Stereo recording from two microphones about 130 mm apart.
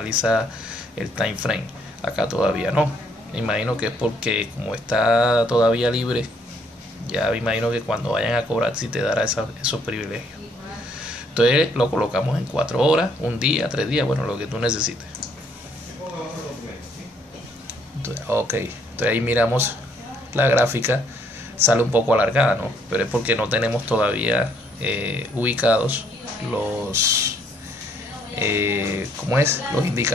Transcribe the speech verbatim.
analiza el time frame. Acá todavía no. Me imagino que es porque como está todavía libre, ya me imagino que cuando vayan a cobrar sí te dará esa, esos privilegios. Entonces lo colocamos en cuatro horas, un día, tres días, bueno, lo que tú necesites. Entonces, ok, entonces ahí miramos la gráfica, sale un poco alargada, ¿no? Pero es porque no tenemos todavía eh, ubicados los, eh, ¿cómo es? Los indicadores.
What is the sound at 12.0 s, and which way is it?
Speech, 5° right (ahead or behind).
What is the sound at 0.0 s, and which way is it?
Speech, 5° right (ahead or behind).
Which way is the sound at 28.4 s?
15° right (ahead or behind).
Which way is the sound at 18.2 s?
20° right (ahead or behind).